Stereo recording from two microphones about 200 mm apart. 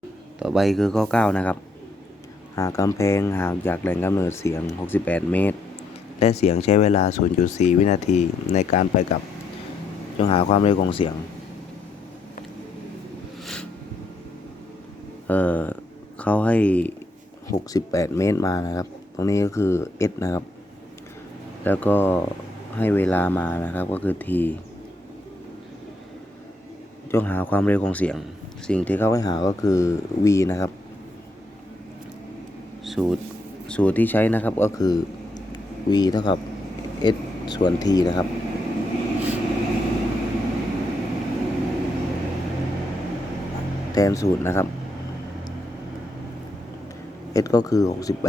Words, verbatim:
ต่อไปคือข้อเก้านะครับหากกำแพงห่างจากแหล่งกำเนิดเสียงหกสิบแปดเมตรและเสียงใช้เวลา ศูนย์จุดสี่ วินาทีในการไปกลับจงหาความเร็วของเสียงเอ่อเขาให้หกสิบแปดเมตรมานะครับตรงนี้ก็คือ s นะครับแล้วก็ให้เวลามานะครับก็คือ t จงหาความเร็วของเสียงสิ่งที่เขาให้หาก็คือ v นะครับสูตรสูตรที่ใช้นะครับก็คือ v เท่ากับ s ส่วน t นะครับแทนสูตรนะครับs ก็คือหกสิบแปด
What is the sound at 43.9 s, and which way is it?
Speech, 15° left (ahead or behind).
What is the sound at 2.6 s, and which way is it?
Speech, 15° left (ahead or behind).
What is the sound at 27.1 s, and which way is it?
Speech, 10° left (ahead or behind).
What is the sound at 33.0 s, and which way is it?
Speech, 5° right (ahead or behind).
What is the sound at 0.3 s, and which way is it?
Speech, 5° right (ahead or behind).